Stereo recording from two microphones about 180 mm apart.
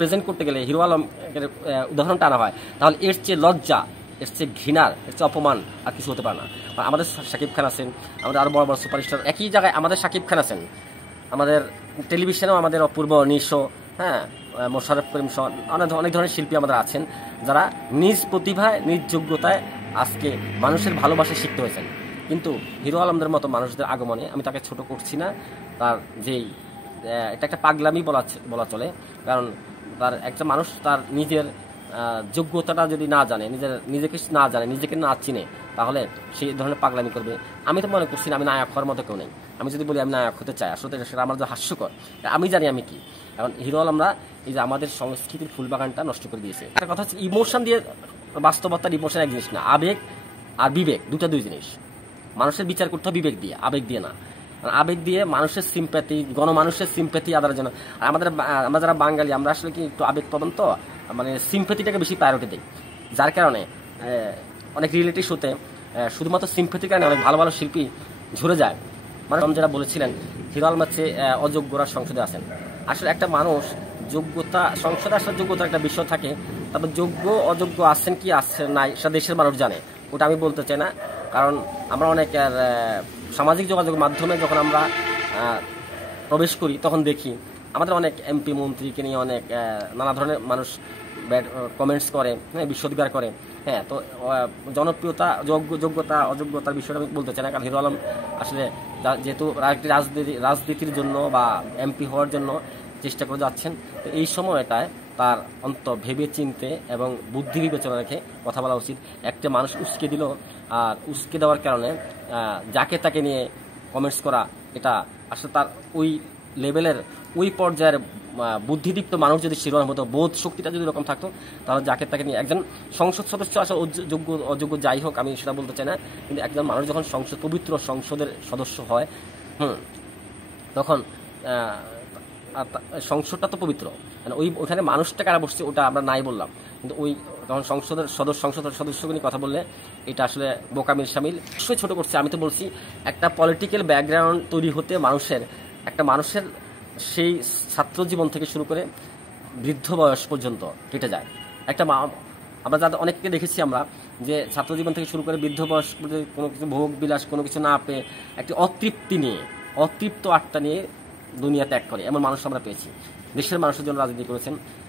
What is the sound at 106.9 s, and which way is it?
Speech, 5° right (ahead or behind).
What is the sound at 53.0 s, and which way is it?
Speech, 30° right (ahead or behind).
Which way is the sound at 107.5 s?
30° right (ahead or behind).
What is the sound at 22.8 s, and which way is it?
A man's voice, centre (ahead or behind).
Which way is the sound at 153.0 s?
25° right (ahead or behind).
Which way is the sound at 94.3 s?
30° right (ahead or behind).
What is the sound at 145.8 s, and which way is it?
A man's voice, 30° right (ahead or behind).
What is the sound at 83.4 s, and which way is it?
Speech, 30° right (ahead or behind).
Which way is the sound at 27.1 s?
5° right (ahead or behind).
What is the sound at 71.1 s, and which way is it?
Speech, centre (ahead or behind).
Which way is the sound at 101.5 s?
30° right (ahead or behind).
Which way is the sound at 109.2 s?
5° right (ahead or behind).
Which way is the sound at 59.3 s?
5° right (ahead or behind).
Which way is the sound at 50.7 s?
30° right (ahead or behind).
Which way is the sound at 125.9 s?
5° right (ahead or behind).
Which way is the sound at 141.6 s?
10° right (ahead or behind).